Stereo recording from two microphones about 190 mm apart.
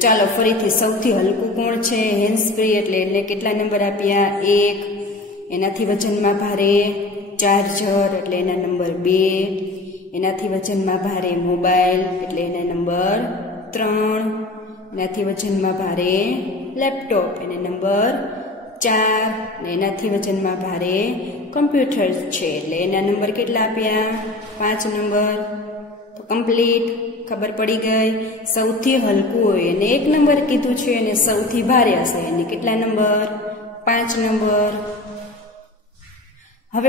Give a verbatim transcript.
ચાલો ફરીથી સૌથી હલકું કોણ છે? હેન્ડ્સ ફ્રી, એટલે એટલે કેટલા નંબર આપ્યા? એક. એનાથી વજનમાં ભારે ચાર્જર, એટલે એના નંબર બે. એનાથી વજનમાં ભારે મોબાઈલ, એટલે એના નંબર ત્રણ. એનાથી વજનમાં ભારે લેપટોપ, એને નંબર ચાર. અને એનાથી વજનમાં ભારે કમ્પ્યુટર છે, એટલે એના નંબર કેટલા આપ્યા? પાંચ નંબર. તો કમ્પ્લીટ. ખબર પડી ગઈ. સૌથી હલકું હોય એને એક નંબર કીધું છે, અને સૌથી ભારે હશે એને કેટલા નંબર? પાંચ નંબર. હવે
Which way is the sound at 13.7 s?
40° left (ahead or behind).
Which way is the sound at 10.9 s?
45° left (ahead or behind).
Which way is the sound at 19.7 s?
45° left (ahead or behind).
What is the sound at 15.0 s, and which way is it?
A woman's voice, 45° left (ahead or behind).